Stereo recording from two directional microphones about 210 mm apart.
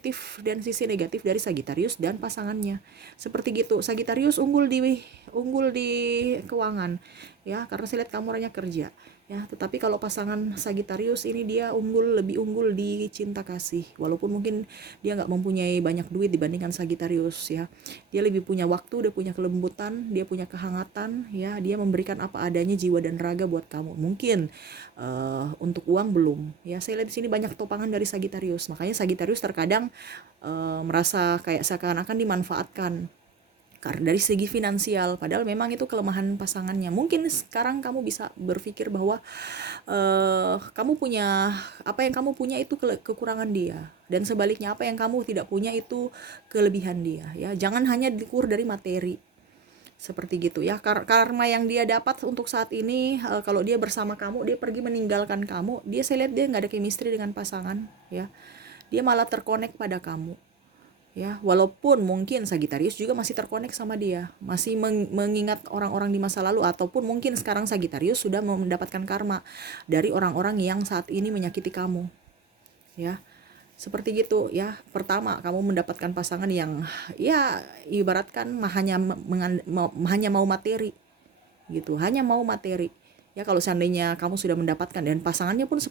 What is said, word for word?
dan sisi negatif dari Sagittarius dan pasangannya. Seperti gitu. Sagittarius unggul di unggul di keuangan ya, karena saya lihat kamu orangnya kerja ya. Tetapi kalau pasangan Sagittarius ini dia unggul, lebih unggul di cinta kasih. Walaupun mungkin dia nggak mempunyai banyak duit dibandingkan Sagittarius ya. Dia lebih punya waktu, dia punya kelembutan, dia punya kehangatan ya. Dia memberikan apa adanya jiwa dan raga buat kamu. Mungkin uh, untuk uang belum ya. Saya lihat di sini banyak topangan dari Sagittarius. Makanya Sagittarius terkadang uh, merasa kayak seakan-akan dimanfaatkan karena dari segi finansial, padahal memang itu kelemahan pasangannya. Mungkin sekarang kamu bisa berpikir bahwa uh, kamu punya, apa yang kamu punya itu ke- kekurangan dia, dan sebaliknya apa yang kamu tidak punya itu kelebihan dia ya. Jangan hanya diukur dari materi seperti gitu ya. Kar- karma yang dia dapat untuk saat ini, uh, kalau dia bersama kamu, dia pergi meninggalkan kamu, dia saya lihat dia nggak ada chemistry dengan pasangan ya. Dia malah terkonek pada kamu ya, walaupun mungkin Sagittarius juga masih terkonek sama dia, masih meng- mengingat orang-orang di masa lalu, ataupun mungkin sekarang Sagittarius sudah mendapatkan karma dari orang-orang yang saat ini menyakiti kamu ya. Seperti gitu ya. Pertama, kamu mendapatkan pasangan yang ya ibaratkan hanya mengan- hanya mau materi gitu, hanya mau materi ya. Kalau seandainya kamu sudah mendapatkan dan pasangannya pun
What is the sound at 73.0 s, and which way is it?
Speech, 45° right (ahead or behind).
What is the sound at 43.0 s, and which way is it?
Speech, 50° right (ahead or behind).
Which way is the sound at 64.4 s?
50° right (ahead or behind).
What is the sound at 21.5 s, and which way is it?
Speech, 50° right (ahead or behind).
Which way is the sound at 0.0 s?
50° right (ahead or behind).